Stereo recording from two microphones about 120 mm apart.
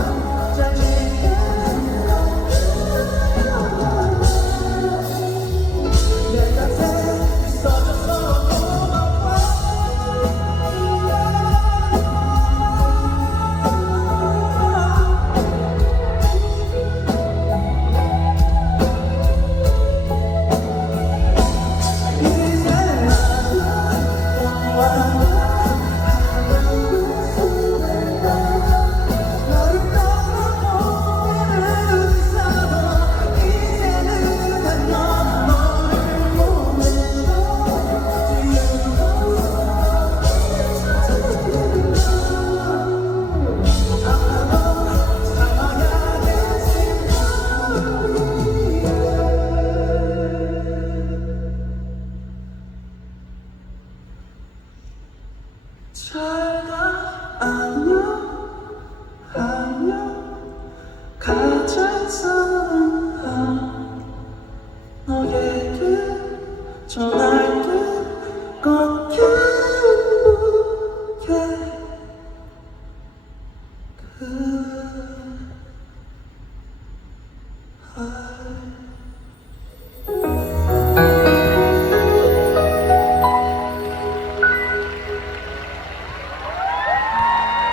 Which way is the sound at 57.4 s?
25° left (ahead or behind).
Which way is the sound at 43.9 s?
25° left (ahead or behind).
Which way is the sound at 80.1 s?
25° left (ahead or behind).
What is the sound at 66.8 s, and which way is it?
Music, 25° left (ahead or behind).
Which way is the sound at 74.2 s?
30° left (ahead or behind).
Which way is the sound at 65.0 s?
25° left (ahead or behind).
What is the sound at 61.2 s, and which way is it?
Music, 20° left (ahead or behind).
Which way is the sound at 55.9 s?
25° left (ahead or behind).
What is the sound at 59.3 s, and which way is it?
Music, 30° left (ahead or behind).